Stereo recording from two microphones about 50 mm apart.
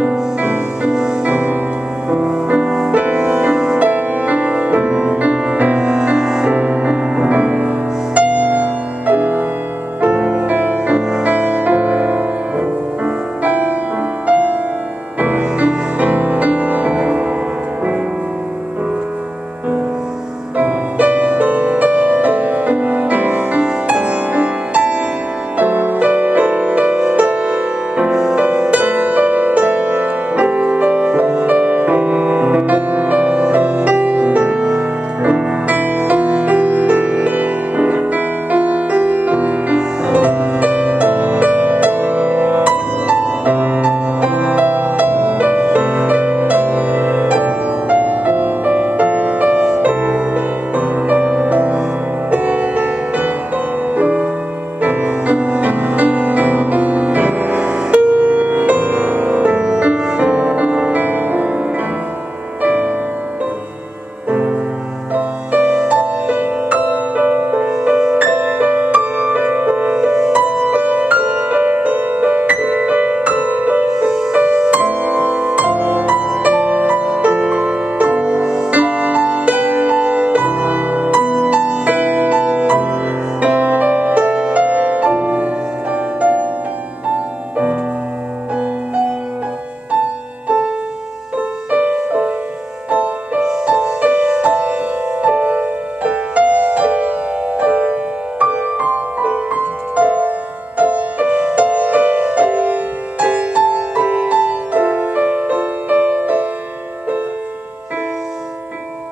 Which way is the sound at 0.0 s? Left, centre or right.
Right.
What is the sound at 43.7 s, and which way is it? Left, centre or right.
Music, right.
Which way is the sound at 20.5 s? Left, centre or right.
Right.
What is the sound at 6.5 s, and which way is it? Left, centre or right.
Music, right.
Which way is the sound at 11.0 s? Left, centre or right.
Centre.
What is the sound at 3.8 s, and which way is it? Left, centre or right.
Music, right.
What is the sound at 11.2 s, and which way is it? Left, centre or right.
Music, right.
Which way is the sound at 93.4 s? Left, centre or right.
Centre.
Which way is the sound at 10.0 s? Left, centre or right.
Right.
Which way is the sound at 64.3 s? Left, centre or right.
Right.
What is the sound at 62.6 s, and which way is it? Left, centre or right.
Music, right.